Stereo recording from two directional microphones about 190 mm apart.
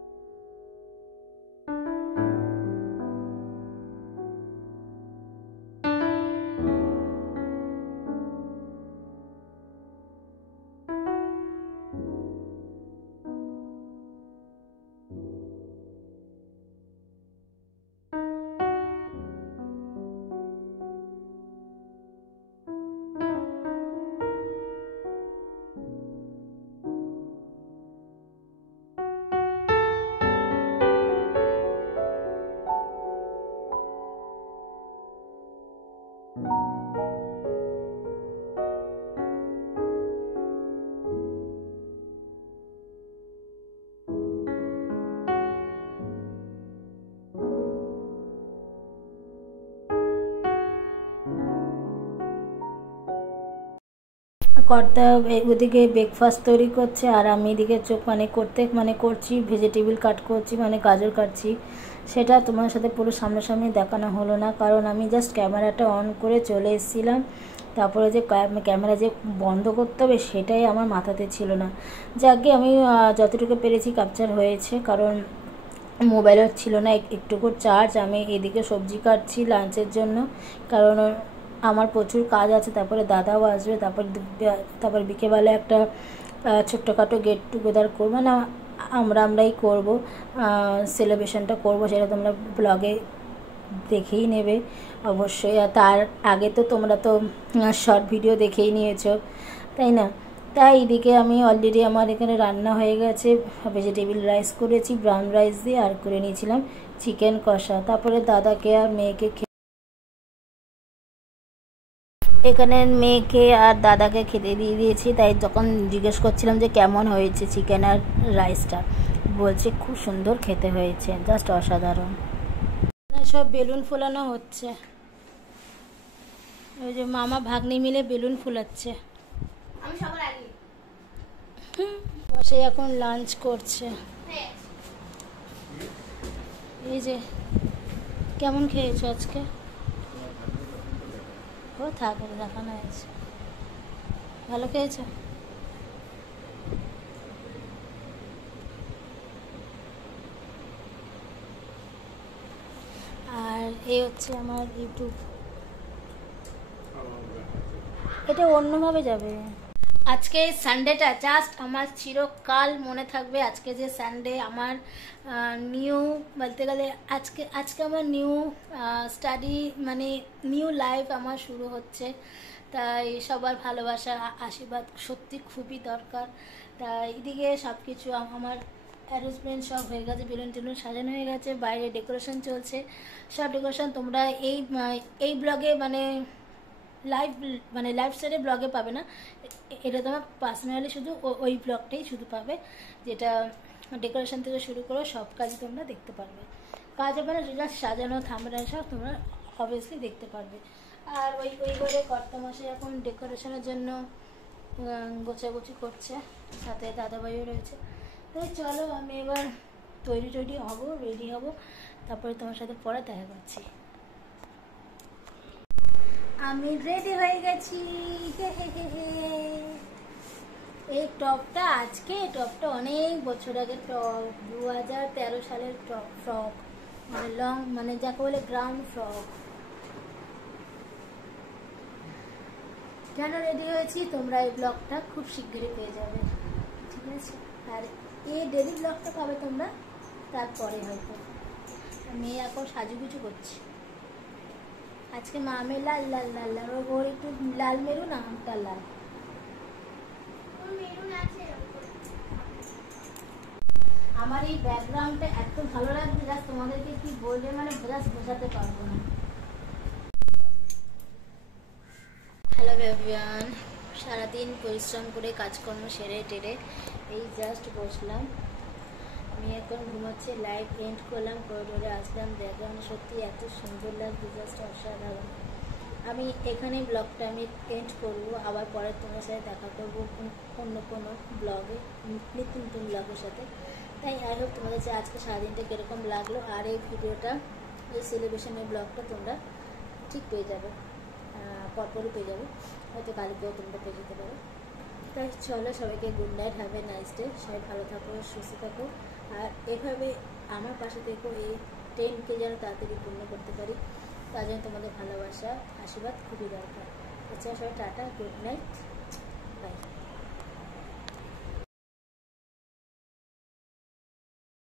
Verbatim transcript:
কর্তা ওদিকে ব্রেকফাস্ট তৈরি করছে আর আমি এদিকে চোখ মানে করতে মানে করছি, ভেজিটেবল কাট করছি, মানে গাজর কাটছি। সেটা তোমার সাথে পুরো সামনাসামনি দেখানো হলো না, কারণ আমি জাস্ট ক্যামেরাটা অন করে চলে এসেছিলাম। তারপরে যে ক্যামেরা যে বন্ধ করতে হবে সেটাই আমার মাথাতে ছিল না। যাকে আমি যতটুকু পেরেছি ক্যাপচার হয়েছে, কারণ মোবাইলও ছিল না একটুকু চার্জ। আমি এদিকে সবজি কাটছি লাঞ্চের জন্য, কারণ আমার প্রচুর কাজ আছে। তারপরে দাদাও আসবে, তারপর তারপর বিকেলবেলা একটা ছোট্টখাটো গেট টুগেদার করবো, না আমরা আমরাই করব, সেলিব্রেশনটা করব, সেটা তোমরা ব্লগে দেখেই নেবে অবশ্যই। আর তার আগে তো তোমরা তো শর্ট ভিডিও দেখেই নিয়েছো, তাই না? তাই এদিকে আমি অলরেডি আমার এখানে রান্না হয়ে গেছে। ভেজিটেবল রাইস করেছি ব্রাউন রাইস দিয়ে, আর করে নিয়েছিলাম চিকেন কষা। তারপরে দাদাকে আর মেয়েকে এখানে মেয়েকে আর দাদাকে খেতে দিয়ে দিয়েছি। তাই যখন জিজ্ঞেস করছিলাম যে কেমন হয়েছে চিকেন আর রাইসটা, বলছে খুব সুন্দর খেতে হয়েছে, জাস্ট অসাধারণ। সব বেলুন ফোলানো হচ্ছে, ওই যে মামা ভাগ্নি মিলে বেলুন ফোলাচ্ছে। আমি সবার আগে বসে এখন লাঞ্চ করছে। এই যে কেমন খেয়েছো আজকে? ও থাকে দেখানো হয়েছে, ভালো খেয়েছো? আর এই হচ্ছে আমার ইউটিউব, এটা অন্যভাবে যাবে। আজকে সানডেটা জাস্ট আমার চিরকাল মনে থাকবে। আজকে যে সানডে আমার নিউ বলতে গেলে আজকে আজকে আমার নিউ স্টাডি মানে নিউ লাইফ আমার শুরু হচ্ছে। তাই সবার ভালোবাসা আশীর্বাদ সত্যি খুবই দরকার। তা এইদিকে সব কিছু আমার অ্যারেঞ্জমেন্ট সব হয়ে গেছে, বেলুন টেলুন সাজানো হয়ে গেছে, বাইরে ডেকোরেশন চলছে, সব ডেকোরেশন তোমরা এই এই ব্লগে মানে লাইভ মানে লাইভ স্টাইলে ব্লগে পাবে না, এটা তোমার পার্সোনালি শুধু ওই ব্লগটাই শুধু পাবে, যেটা ডেকোরেশন থেকে শুরু করে সব কাজই তোমরা দেখতে পারবে। কাজ হবে না, যেটা সাজানো থামবে সব তোমরা অবভিয়াসলি দেখতে পারবে। আর ওই ওই ঘরে কর্তামশাই এখন ডেকোরেশনের জন্য গোছাগুছি করছে, সাথে দাদাভাইও রয়েছে। তো চলো আমি এবার তৈরি টৈরি হবো, রেডি হব, তারপরে তোমার সাথে পরে দেখা করছি। আমি রেডি হয়ে গেছি, এই টপটা আজকে টপটা অনেক বছর আগে টপ, দু হাজার তেরো সালের টপ ফ্রক, মানে লং মানে যাকে বলে গ্রাউন্ড ফ্রক। কেন রেডি হয়েছি তোমরা এই ব্লগটা খুব শীঘ্রই পেয়ে যাবে, ঠিক আছে? আর এই ডেলি ব্লগটা পাবে তোমরা তারপরে হয়তো। আমি এখন সাজুগুজু করছি, আজকে মামে লাল লাল লাল লাল, ওর একটু লাল মেরুন আমটা লাল। আমার এই ব্যাকগ্রাউন্ডটা এত ভালো লাগছে, জাস্ট তোমাদেরকে কি বলবে মানে জাস্ট বোঝাতে পারবো না। হ্যালো এভরিওয়ান, সারাদিন পরিশ্রম করে কাজকর্ম সেরে টেরে এই জাস্ট বসলাম। আমি এখন ঘুমাচ্ছি, লাইট এন্ড করলাম, করিডোরে আসলাম, দেখলাম সত্যি এত সুন্দর লাগছে, জাস্ট অসাধারণ। আমি এখানে ব্লগটা আমি এন্ড করবো, আবার পরে তোমার সাথে দেখা করবো অন্য কোনো ব্লগে, নিত্য নতুন ব্লগের সাথে। তাই আই হোপ তোমাদের কাছে আজকে সারাদিনটা কীরকম লাগলো, আর এই ভিডিওটা এই সেলিব্রেশনের ব্লগটা তোমরা ঠিক পেয়ে যাবে, পরপরই পেয়ে যাবে, হয়তো কালকেও তোমরা পেয়ে যেতে পারো। তাই চলো সবাইকে good night, have a nice day, সবাই ভালো থাকো, সুস্থ থাকো, আর এভাবে আমার পাশে থেকো, এই টেনকে যেন তাড়াতাড়ি পূর্ণ করতে পারি, তার জন্য তোমাদের ভালোবাসা আশীর্বাদ খুবই দরকার। আচ্ছা সবাই টাটা, গুড নাইট, বাই।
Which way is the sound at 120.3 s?
10° right (ahead or behind).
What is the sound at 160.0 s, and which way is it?
A woman's voice, 5° left (ahead or behind).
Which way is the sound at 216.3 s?
10° left (ahead or behind).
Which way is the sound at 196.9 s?
5° left (ahead or behind).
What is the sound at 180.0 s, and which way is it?
A woman's voice, centre (ahead or behind).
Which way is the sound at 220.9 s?
10° left (ahead or behind).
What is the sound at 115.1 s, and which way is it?
A woman's voice, 5° right (ahead or behind).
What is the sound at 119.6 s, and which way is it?
A woman's voice, centre (ahead or behind).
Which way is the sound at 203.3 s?
5° left (ahead or behind).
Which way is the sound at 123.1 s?
5° right (ahead or behind).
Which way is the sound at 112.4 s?
10° right (ahead or behind).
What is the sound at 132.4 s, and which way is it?
A woman's voice, 15° left (ahead or behind).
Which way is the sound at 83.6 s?
5° right (ahead or behind).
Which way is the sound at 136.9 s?
10° left (ahead or behind).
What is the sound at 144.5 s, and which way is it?
A woman's voice, 5° left (ahead or behind).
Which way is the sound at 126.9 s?
5° left (ahead or behind).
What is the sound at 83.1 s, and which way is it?
A woman's voice, 10° left (ahead or behind).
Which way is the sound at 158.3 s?
5° right (ahead or behind).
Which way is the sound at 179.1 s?
15° right (ahead or behind).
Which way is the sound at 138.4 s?
5° left (ahead or behind).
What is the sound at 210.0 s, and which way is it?
A woman's voice, 5° left (ahead or behind).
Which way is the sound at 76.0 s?
Centre (ahead or behind).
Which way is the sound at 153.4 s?
Centre (ahead or behind).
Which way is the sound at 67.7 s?
5° right (ahead or behind).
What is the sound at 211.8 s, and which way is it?
A woman's voice, 10° left (ahead or behind).